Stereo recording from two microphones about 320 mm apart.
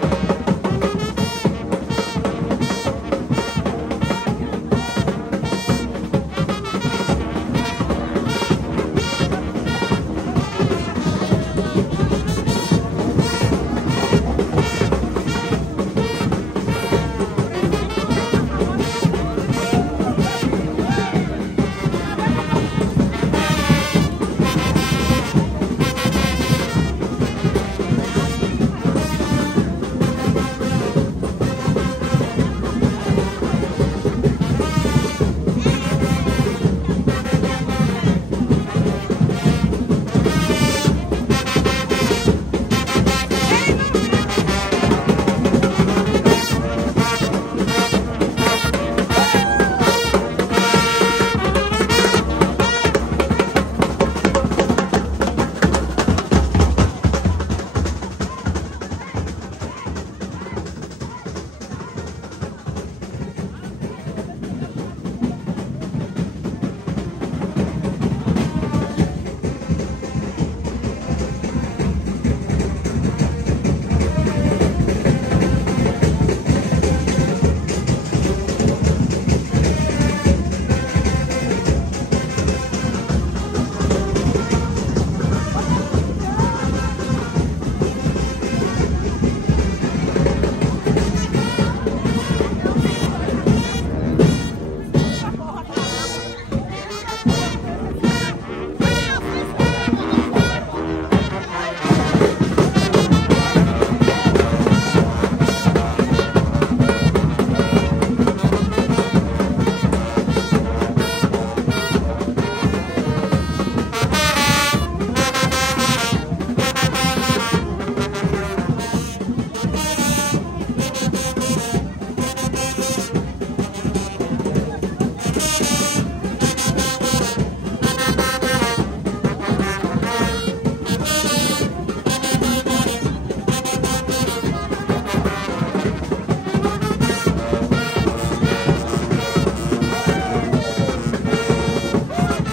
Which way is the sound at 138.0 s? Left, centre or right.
Centre.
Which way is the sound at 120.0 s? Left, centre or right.
Centre.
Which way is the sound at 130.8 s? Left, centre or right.
Centre.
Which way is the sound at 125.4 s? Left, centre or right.
Centre.